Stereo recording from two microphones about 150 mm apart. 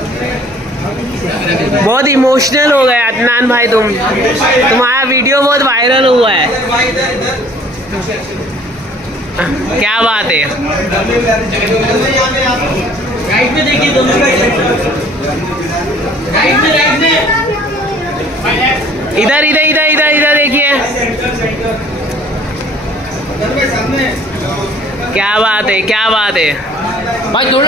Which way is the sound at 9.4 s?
5° right (ahead or behind).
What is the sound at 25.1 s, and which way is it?
Speech, 5° right (ahead or behind).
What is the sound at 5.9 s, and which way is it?
Speech, 35° right (ahead or behind).